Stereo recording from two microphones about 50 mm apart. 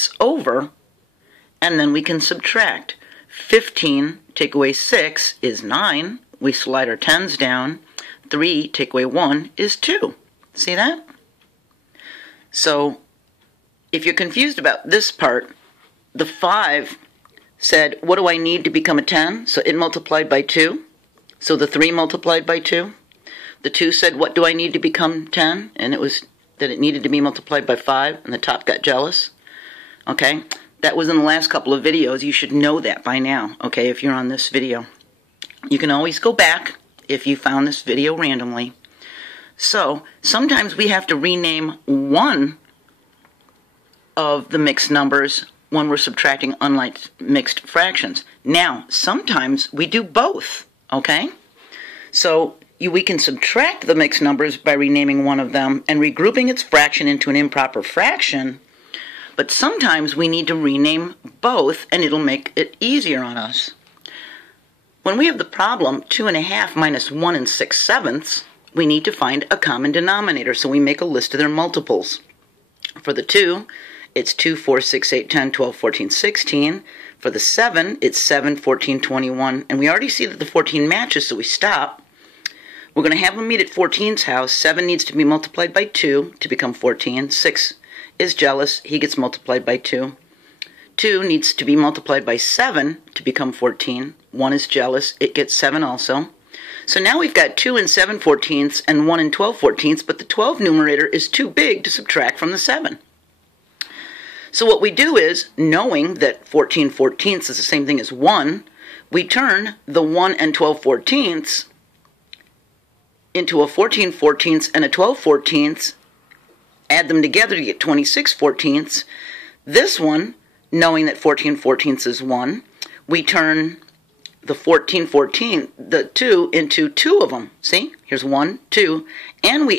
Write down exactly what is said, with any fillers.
over, and then we can subtract. fifteen take away six is nine. We slide our tens down. three take away one is two. See that? So if you're confused about this part, the five said, what do I need to become a ten? So it multiplied by two. So the three multiplied by two. The two said, what do I need to become ten? And it was that it needed to be multiplied by five, and the top got jealous. Okay? That was in the last couple of videos. You should know that by now, okay, if you're on this video. You can always go back if you found this video randomly. So, sometimes we have to rename one of the mixed numbers when we're subtracting unlike mixed fractions. Now, sometimes we do both, okay? So, you, we can subtract the mixed numbers by renaming one of them and regrouping its fraction into an improper fraction, but sometimes we need to rename both and it'll make it easier on us. When we have the problem two and a half minus one and six sevenths, we need to find a common denominator, so we make a list of their multiples. For the two, it's two, four, six, eight, ten, twelve, fourteen, sixteen. For the seven, it's seven, fourteen, twenty-one, and we already see that the fourteen matches, so we stop. We're going to have them meet at fourteen's house. seven needs to be multiplied by two to become fourteen. six is jealous. He gets multiplied by two. two needs to be multiplied by seven to become fourteen. one is jealous. It gets seven also. So now we've got two and seven fourteenths and one and twelve fourteenths, but the twelve numerator is too big to subtract from the seven. So what we do is, knowing that fourteen fourteenths is the same thing as one, we turn the one and twelve fourteenths into a fourteen fourteenths and a twelve fourteenths, add them together to get twenty-six fourteenths. This one, knowing that fourteen fourteenths is one, we turn the fourteen fourteen, the two, into two of them. See? Here's one, two, and we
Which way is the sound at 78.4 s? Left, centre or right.
Right.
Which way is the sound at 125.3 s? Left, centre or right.
Right.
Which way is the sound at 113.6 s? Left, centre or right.
Right.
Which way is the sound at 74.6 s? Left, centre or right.
Right.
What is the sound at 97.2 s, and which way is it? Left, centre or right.
Speech, right.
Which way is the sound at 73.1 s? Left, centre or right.
Right.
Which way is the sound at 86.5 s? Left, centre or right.
Right.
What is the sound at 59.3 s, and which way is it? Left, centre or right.
Speech, right.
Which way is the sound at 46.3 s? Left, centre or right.
Right.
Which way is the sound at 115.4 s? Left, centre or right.
Right.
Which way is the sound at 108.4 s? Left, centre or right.
Right.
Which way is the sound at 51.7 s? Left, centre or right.
Right.